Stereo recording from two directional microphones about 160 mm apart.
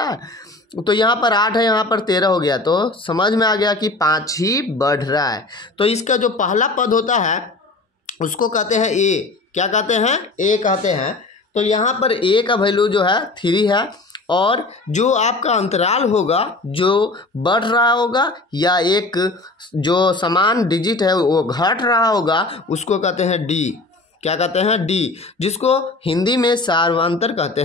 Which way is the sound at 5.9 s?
45° left (ahead or behind).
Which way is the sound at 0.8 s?
30° left (ahead or behind).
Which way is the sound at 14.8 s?
50° left (ahead or behind).